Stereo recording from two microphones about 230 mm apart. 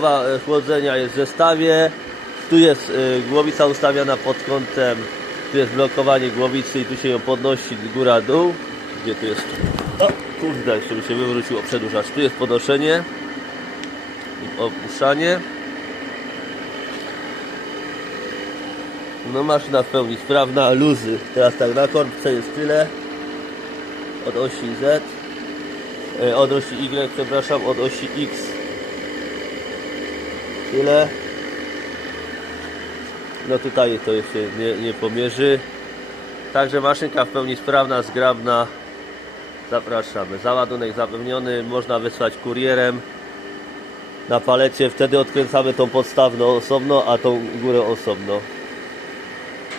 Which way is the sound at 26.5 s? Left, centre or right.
Right.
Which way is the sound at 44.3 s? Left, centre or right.
Centre.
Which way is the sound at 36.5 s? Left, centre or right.
Centre.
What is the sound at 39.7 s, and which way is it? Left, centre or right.
Speech, centre.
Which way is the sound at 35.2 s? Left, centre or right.
Right.